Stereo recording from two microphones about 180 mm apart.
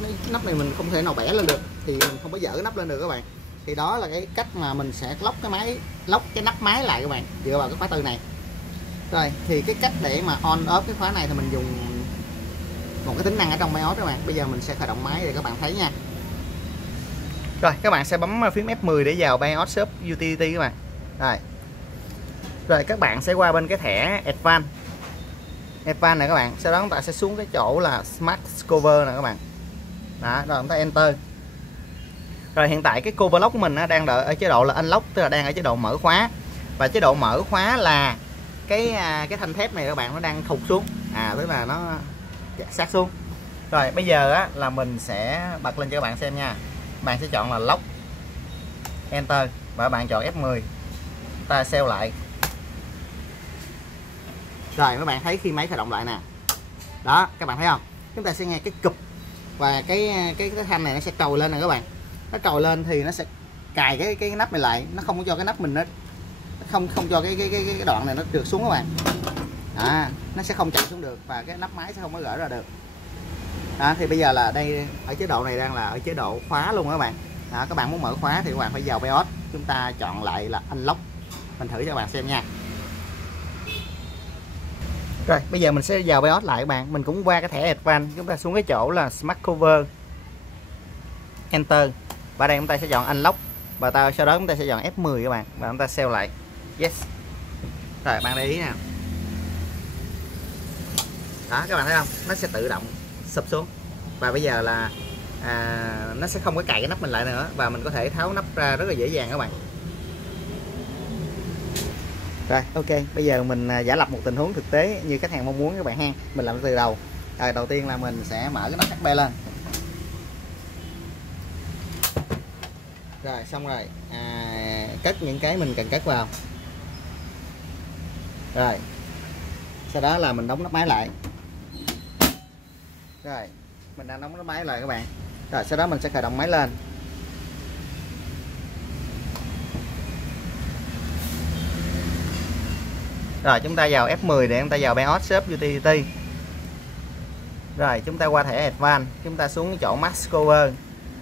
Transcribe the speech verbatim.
cái nắp này mình không thể nào bẻ lên được thì mình không có dỡ cái nắp lên được các bạn. Thì đó là cái cách mà mình sẽ lóc cái máy, lóc cái nắp máy lại các bạn, dựa vào cái khóa từ này. Rồi thì cái cách để mà on off cái khóa này thì mình dùng một cái tính năng ở trong BIOS các bạn. Bây giờ mình sẽ khởi động máy để các bạn thấy nha. Rồi các bạn sẽ bấm phím F mười để vào BIOS Shop Utility các bạn. Rồi. Rồi các bạn sẽ qua bên cái thẻ Advanced. Advanced này các bạn. Sau đó chúng ta sẽ xuống cái chỗ là Smart Cover này các bạn. Đó, rồi chúng ta enter. Rồi hiện tại cái cover lock của mình đang đợi ở chế độ là unlock, tức là đang ở chế độ mở khóa. Và chế độ mở khóa là cái cái thanh thép này các bạn nó đang thụt xuống. À tức là nó sát xuống. Rồi bây giờ á, là mình sẽ bật lên cho các bạn xem nha. Bạn sẽ chọn là lock, enter và bạn chọn F mười. Ta save lại. Rồi các bạn thấy khi máy khởi động lại nè. Đó, các bạn thấy không? Chúng ta sẽ nghe cái cụp và cái cái cái thanh này nó sẽ trồi lên nè các bạn. Nó trồi lên thì nó sẽ cài cái cái nắp này lại, nó không có cho cái nắp mình nó không không cho cái cái cái, cái đoạn này nó trượt xuống các bạn. À, nó sẽ không chạy xuống được và cái nắp máy sẽ không có gỡ ra được. Đó, thì bây giờ là đây ở chế độ này đang là ở chế độ khóa luôn các bạn. Đó, các bạn muốn mở khóa thì các bạn phải vào BIOS, chúng ta chọn lại là unlock. Mình thử cho các bạn xem nha. Rồi bây giờ mình sẽ vào BIOS lại các bạn. Mình cũng qua cái thẻ Advanced, chúng ta xuống cái chỗ là Smart Cover, enter và đây chúng ta sẽ chọn unlock và ta sau đó chúng ta sẽ chọn F mười các bạn và chúng ta save lại. Yes. Rồi bạn để ý nè. Đó các bạn thấy không? Nó sẽ tự động sụp xuống và bây giờ là à, nó sẽ không có cài cái nắp mình lại nữa và mình có thể tháo nắp ra rất là dễ dàng các bạn. Rồi ok, bây giờ mình giả lập một tình huống thực tế như khách hàng mong muốn các bạn ha. Mình làm từ đầu. Rồi đầu tiên là mình sẽ mở cái nắp hát pê lên. Rồi xong rồi à, cất những cái mình cần cất vào. Rồi sau đó là mình đóng nắp máy lại. Rồi mình đang đóng nắp máy lại các bạn. Rồi sau đó mình sẽ khởi động máy lên. Rồi chúng ta vào F mười để chúng ta vào BIOS Shop Utility. Rồi chúng ta qua thẻ Advanced, chúng ta xuống chỗ Max Cover,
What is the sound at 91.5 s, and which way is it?
Speech, 25° left (ahead or behind).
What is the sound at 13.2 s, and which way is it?
Speech, 20° left (ahead or behind).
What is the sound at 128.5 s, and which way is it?
Speech, 30° left (ahead or behind).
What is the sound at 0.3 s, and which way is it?
Speech, 25° left (ahead or behind).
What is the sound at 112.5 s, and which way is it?
Speech, 20° left (ahead or behind).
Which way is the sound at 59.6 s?
25° left (ahead or behind).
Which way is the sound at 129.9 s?
35° left (ahead or behind).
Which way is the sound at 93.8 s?
20° left (ahead or behind).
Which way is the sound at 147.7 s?
15° left (ahead or behind).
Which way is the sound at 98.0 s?
5° right (ahead or behind).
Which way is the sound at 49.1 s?
10° left (ahead or behind).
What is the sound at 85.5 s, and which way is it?
Speech, 30° left (ahead or behind).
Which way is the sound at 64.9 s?
20° left (ahead or behind).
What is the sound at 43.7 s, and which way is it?
Speech, 10° left (ahead or behind).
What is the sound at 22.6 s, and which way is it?
Speech, 20° left (ahead or behind).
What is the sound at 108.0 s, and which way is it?
Speech, 10° left (ahead or behind).